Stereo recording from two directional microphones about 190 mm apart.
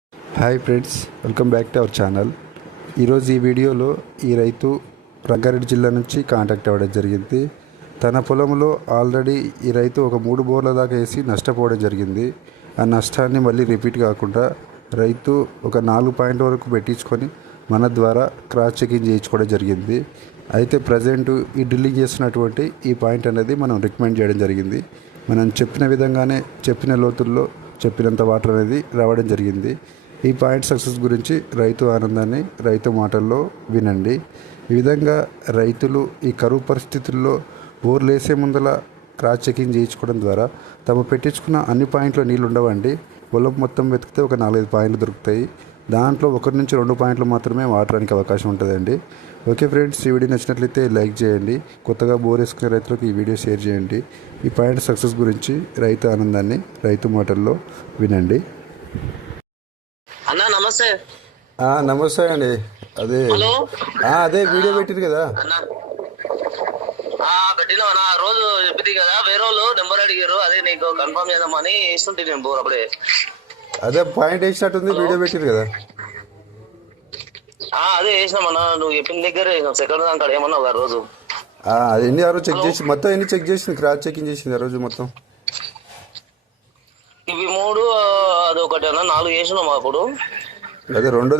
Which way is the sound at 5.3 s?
50° right (ahead or behind).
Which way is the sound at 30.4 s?
50° right (ahead or behind).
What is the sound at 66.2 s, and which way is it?
Radio, 35° right (ahead or behind).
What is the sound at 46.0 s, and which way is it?
Speech, 50° right (ahead or behind).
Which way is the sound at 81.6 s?
15° right (ahead or behind).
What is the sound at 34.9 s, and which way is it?
Speech, 50° right (ahead or behind).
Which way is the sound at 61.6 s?
25° right (ahead or behind).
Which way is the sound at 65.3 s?
35° right (ahead or behind).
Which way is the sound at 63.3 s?
45° right (ahead or behind).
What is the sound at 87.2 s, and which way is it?
A man's voice, 30° right (ahead or behind).